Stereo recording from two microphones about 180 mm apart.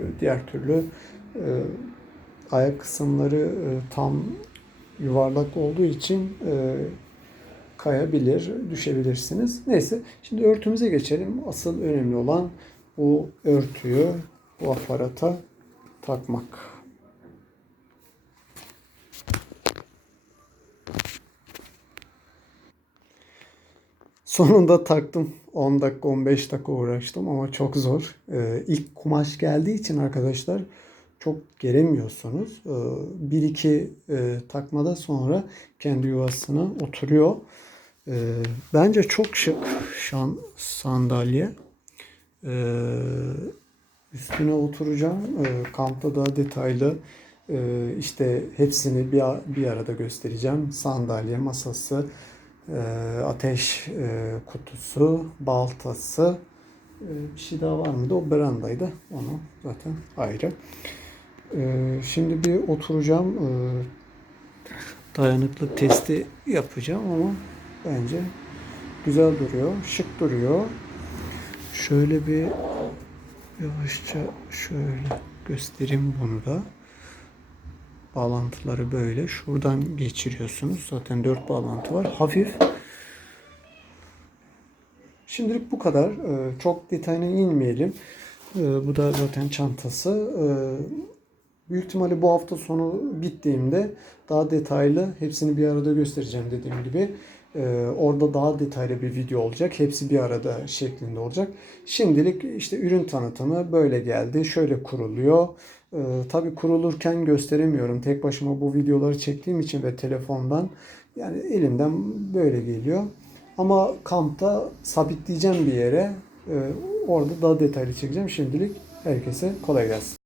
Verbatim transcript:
Diğer türlü e, ayak kısımları e, tam yuvarlak olduğu için e, kayabilir, düşebilirsiniz. Neyse, şimdi örtümüze geçelim. Asıl önemli olan bu örtüyü bu aparata takmak. Sonunda taktım. on dakika on beş dakika uğraştım ama çok zor. Ee, ilk kumaş geldiği için arkadaşlar çok geremiyorsunuz. Ee, bir iki e, takmada sonra kendi yuvasına oturuyor. Ee, bence çok şık şan sandalye. Ee, üstüne oturacağım. Ee, kampta daha detaylı e, işte hepsini bir, bir arada göstereceğim. Sandalye, masası, ateş kutusu, baltası, bir şey daha var mıydı? O brandaydı. Onu zaten ayrı. Şimdi bir oturacağım. Dayanıklık testi yapacağım ama bence güzel duruyor. Şık duruyor. Şöyle bir yavaşça şöyle göstereyim bunu da. Bağlantıları böyle. Şuradan geçiriyorsunuz. Zaten dört bağlantı var. Hafif. Şimdilik bu kadar. Çok detayına inmeyelim. Bu da zaten çantası. Büyük ihtimalle bu hafta sonu bittiğimde daha detaylı hepsini bir arada göstereceğim dediğim gibi. Orada daha detaylı bir video olacak. Hepsi bir arada şeklinde olacak. Şimdilik işte ürün tanıtımı böyle geldi. Şöyle kuruluyor. Ee, tabii kurulurken gösteremiyorum. Tek başıma bu videoları çektiğim için ve telefondan yani elimden böyle geliyor. Ama kampta sabitleyeceğim bir yere. Ee, orada daha detaylı çekeceğim. Şimdilik herkese kolay gelsin.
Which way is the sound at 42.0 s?
15° left (ahead or behind).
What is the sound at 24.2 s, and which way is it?
Speech, 15° left (ahead or behind).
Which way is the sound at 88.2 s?
15° right (ahead or behind).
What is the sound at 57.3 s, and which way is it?
Speech, 35° left (ahead or behind).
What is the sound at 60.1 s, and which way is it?
Speech, 5° left (ahead or behind).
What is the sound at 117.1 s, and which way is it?
Speech, 10° left (ahead or behind).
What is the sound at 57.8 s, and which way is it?
Speech, 15° left (ahead or behind).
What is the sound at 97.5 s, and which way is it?
Speech, 10° left (ahead or behind).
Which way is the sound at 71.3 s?
25° left (ahead or behind).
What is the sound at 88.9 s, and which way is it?
Speech, centre (ahead or behind).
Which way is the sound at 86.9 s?
15° left (ahead or behind).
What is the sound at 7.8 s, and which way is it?
Speech, 20° left (ahead or behind).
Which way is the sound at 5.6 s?
30° left (ahead or behind).